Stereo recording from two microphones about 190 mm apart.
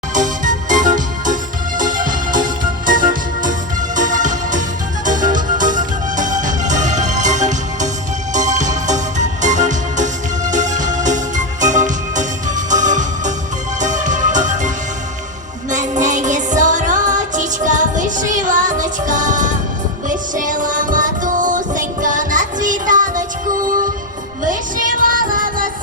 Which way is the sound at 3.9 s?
40° right (ahead or behind).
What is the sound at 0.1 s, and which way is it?
Organ, 40° right (ahead or behind).